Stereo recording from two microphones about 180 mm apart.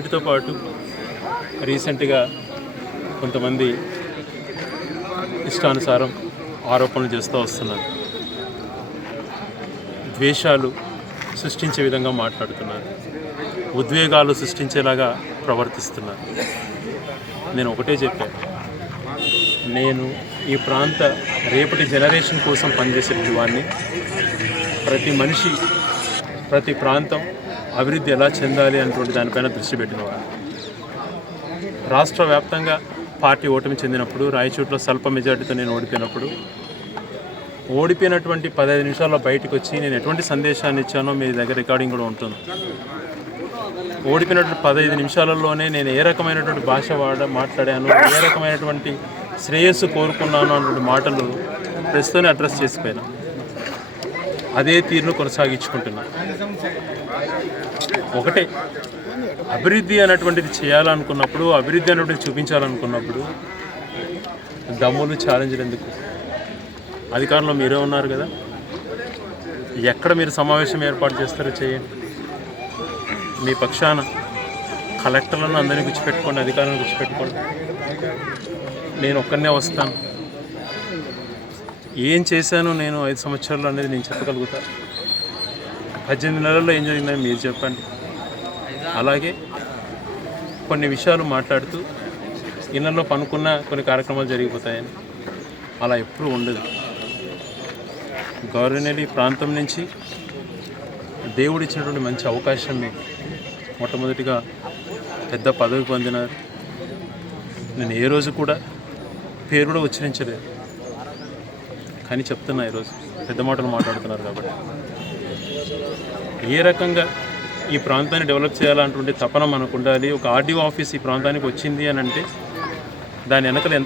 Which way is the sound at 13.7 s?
Centre (ahead or behind).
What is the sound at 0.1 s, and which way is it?
A man's voice, centre (ahead or behind).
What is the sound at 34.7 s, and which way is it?
Speech, 10° right (ahead or behind).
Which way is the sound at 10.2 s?
Centre (ahead or behind).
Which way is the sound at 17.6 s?
Centre (ahead or behind).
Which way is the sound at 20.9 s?
65° right (ahead or behind).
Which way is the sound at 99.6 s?
5° right (ahead or behind).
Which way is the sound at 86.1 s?
Centre (ahead or behind).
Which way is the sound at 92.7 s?
Centre (ahead or behind).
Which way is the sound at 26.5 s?
5° right (ahead or behind).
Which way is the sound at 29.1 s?
5° right (ahead or behind).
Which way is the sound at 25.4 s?
65° right (ahead or behind).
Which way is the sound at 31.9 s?
5° right (ahead or behind).